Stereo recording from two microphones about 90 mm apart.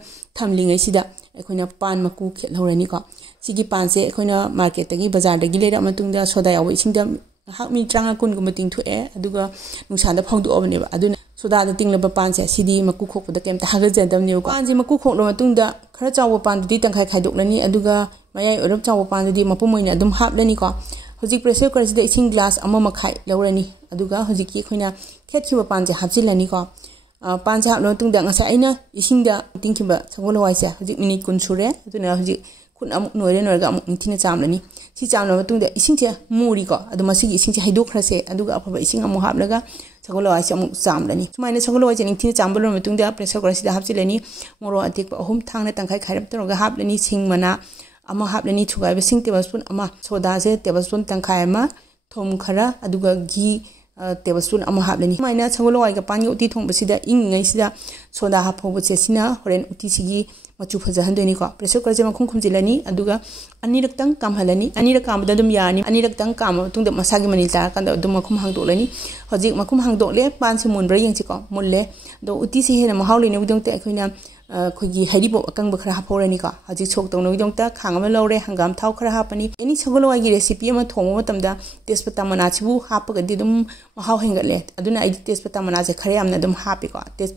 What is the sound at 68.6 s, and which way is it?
Speech, 30° right (ahead or behind).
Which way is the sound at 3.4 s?
80° right.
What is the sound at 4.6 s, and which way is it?
A woman's voice, 90° right.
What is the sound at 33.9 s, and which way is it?
Speech, 55° right (ahead or behind).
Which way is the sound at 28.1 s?
70° right (ahead or behind).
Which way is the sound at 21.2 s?
50° right (ahead or behind).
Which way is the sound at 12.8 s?
70° right (ahead or behind).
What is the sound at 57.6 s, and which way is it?
Speech, 35° right (ahead or behind).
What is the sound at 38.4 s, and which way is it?
Speech, 30° right (ahead or behind).